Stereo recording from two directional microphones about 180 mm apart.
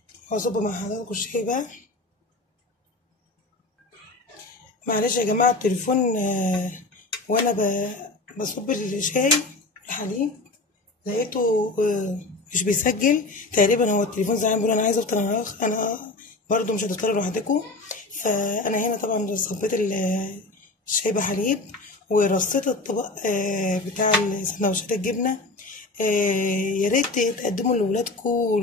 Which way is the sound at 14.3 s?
45° left (ahead or behind).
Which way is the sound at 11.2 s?
50° left (ahead or behind).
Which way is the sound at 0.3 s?
45° left (ahead or behind).